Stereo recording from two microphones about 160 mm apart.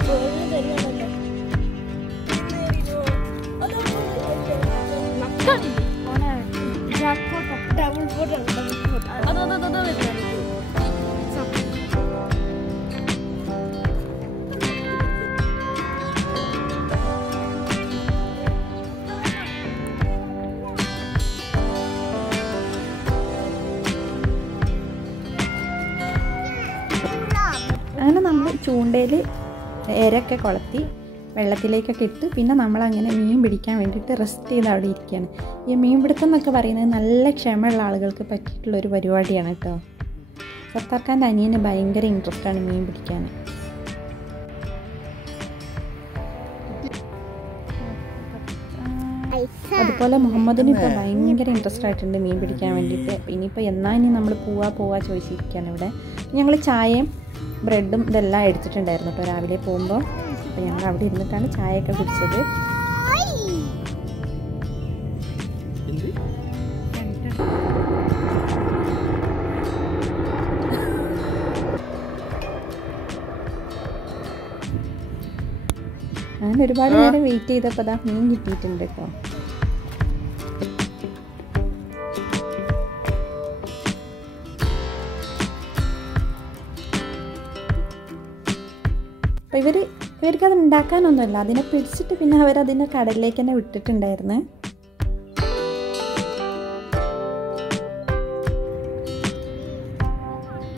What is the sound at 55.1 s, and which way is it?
A woman's voice, 20° right (ahead or behind).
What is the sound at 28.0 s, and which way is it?
Music, 15° right (ahead or behind).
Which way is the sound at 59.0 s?
Centre (ahead or behind).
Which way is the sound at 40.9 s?
20° right (ahead or behind).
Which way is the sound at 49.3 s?
65° right (ahead or behind).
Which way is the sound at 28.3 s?
Centre (ahead or behind).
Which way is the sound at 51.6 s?
20° right (ahead or behind).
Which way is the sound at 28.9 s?
15° right (ahead or behind).